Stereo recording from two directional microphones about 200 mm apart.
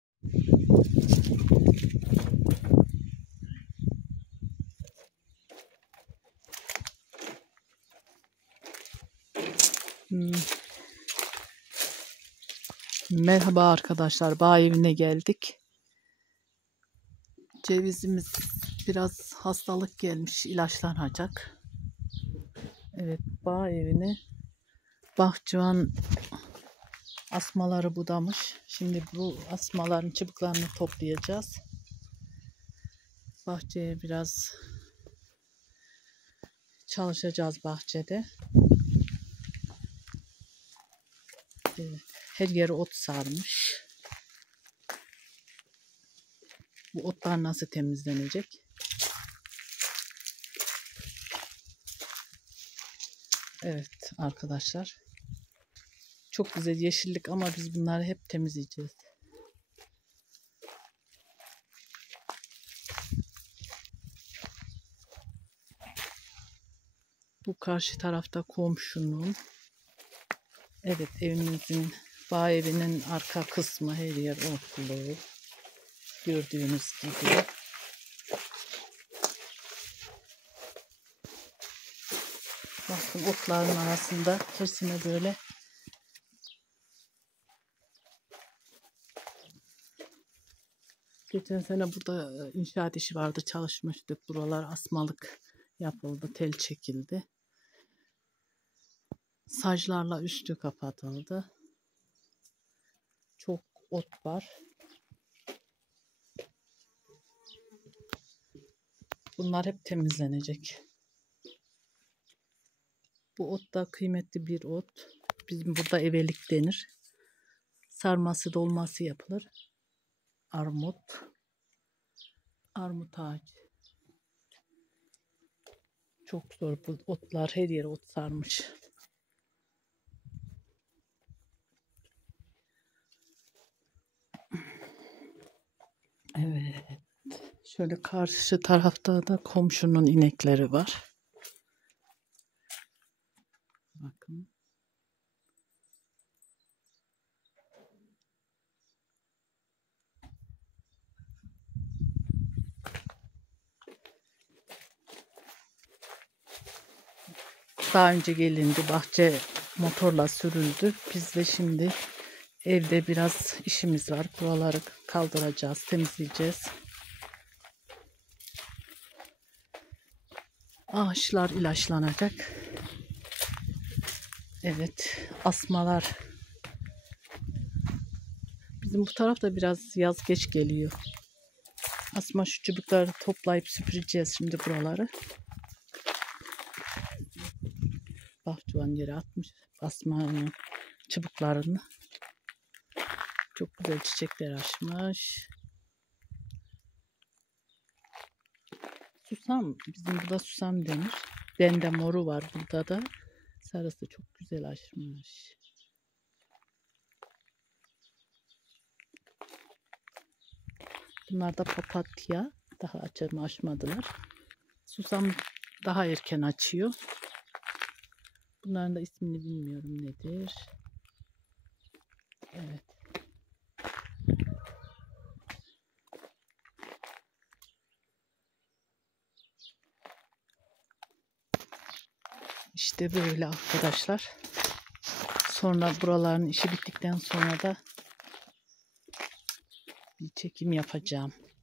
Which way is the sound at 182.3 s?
5° right (ahead or behind).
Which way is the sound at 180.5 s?
20° right (ahead or behind).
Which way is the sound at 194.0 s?
5° right (ahead or behind).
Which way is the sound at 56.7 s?
Centre (ahead or behind).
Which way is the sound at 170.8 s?
Centre (ahead or behind).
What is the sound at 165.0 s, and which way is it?
Speech, 10° right (ahead or behind).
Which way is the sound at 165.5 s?
20° right (ahead or behind).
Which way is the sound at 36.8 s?
5° right (ahead or behind).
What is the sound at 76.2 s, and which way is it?
Speech, 5° right (ahead or behind).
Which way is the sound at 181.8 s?
5° left (ahead or behind).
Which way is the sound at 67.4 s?
5° left (ahead or behind).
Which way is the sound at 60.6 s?
15° right (ahead or behind).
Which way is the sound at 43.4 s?
5° left (ahead or behind).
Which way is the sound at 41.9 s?
5° right (ahead or behind).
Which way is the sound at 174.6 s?
5° right (ahead or behind).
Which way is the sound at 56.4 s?
15° right (ahead or behind).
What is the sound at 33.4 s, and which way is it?
Speech, centre (ahead or behind).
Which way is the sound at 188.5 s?
5° right (ahead or behind).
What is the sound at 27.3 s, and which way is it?
Speech, 5° right (ahead or behind).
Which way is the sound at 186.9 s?
5° right (ahead or behind).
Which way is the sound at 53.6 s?
5° right (ahead or behind).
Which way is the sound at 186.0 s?
5° left (ahead or behind).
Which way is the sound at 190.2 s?
5° left (ahead or behind).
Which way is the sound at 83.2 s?
Centre (ahead or behind).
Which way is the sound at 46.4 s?
5° right (ahead or behind).